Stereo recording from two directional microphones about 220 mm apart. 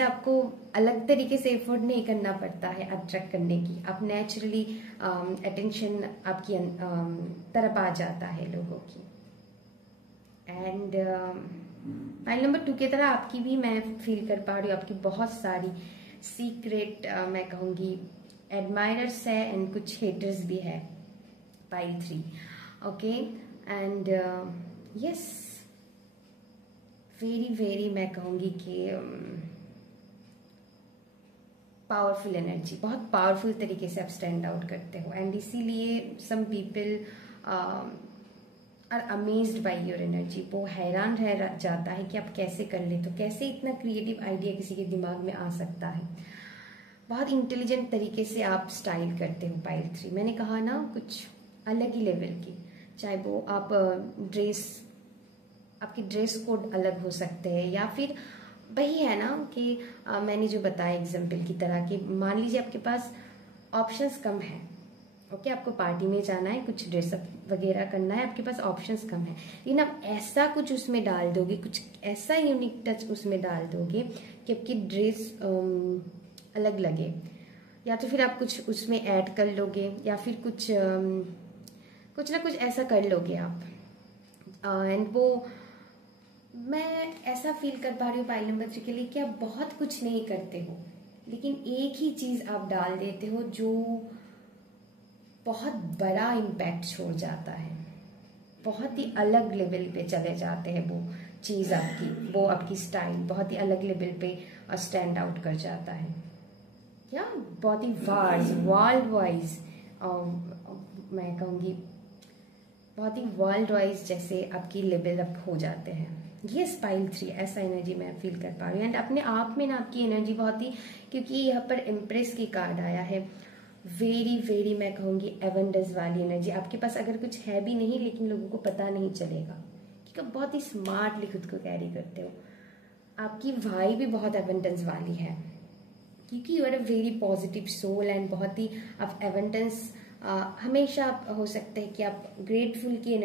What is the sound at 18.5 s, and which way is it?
Speech, 50° right (ahead or behind).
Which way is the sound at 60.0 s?
50° right (ahead or behind).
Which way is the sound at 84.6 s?
50° right (ahead or behind).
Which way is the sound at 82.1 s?
50° right (ahead or behind).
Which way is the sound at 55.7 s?
50° right (ahead or behind).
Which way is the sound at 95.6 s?
45° right (ahead or behind).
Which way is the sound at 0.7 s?
45° right (ahead or behind).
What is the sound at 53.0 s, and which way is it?
A woman's voice, 50° right (ahead or behind).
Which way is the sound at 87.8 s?
40° right (ahead or behind).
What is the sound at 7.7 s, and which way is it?
Speech, 50° right (ahead or behind).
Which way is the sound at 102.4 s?
50° right (ahead or behind).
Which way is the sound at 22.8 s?
50° right (ahead or behind).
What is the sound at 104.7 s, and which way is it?
A woman's voice, 50° right (ahead or behind).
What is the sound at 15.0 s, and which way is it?
Speech, 50° right (ahead or behind).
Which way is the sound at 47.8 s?
50° right (ahead or behind).